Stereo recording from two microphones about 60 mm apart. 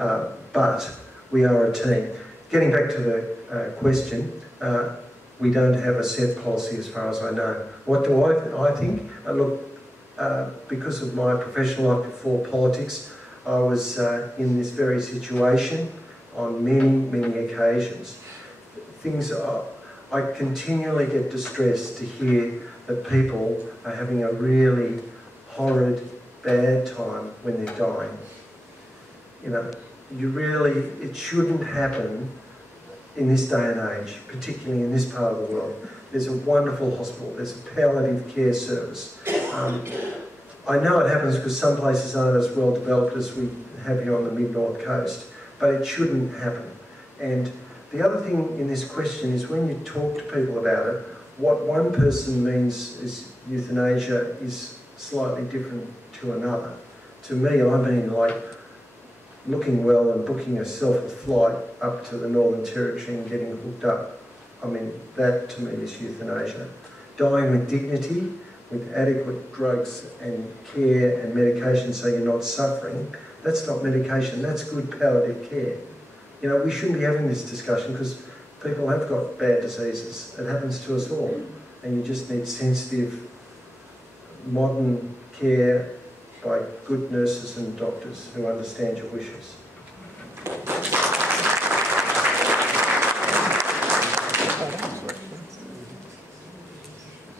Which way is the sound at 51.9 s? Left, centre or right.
Centre.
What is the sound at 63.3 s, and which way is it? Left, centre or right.
A man's voice, centre.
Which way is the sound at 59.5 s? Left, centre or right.
Centre.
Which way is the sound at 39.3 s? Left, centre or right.
Right.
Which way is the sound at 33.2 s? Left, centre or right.
Centre.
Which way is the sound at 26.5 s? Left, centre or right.
Centre.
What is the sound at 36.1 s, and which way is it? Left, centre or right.
A man's voice, centre.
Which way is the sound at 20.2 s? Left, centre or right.
Centre.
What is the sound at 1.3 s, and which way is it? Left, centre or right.
A man's voice, centre.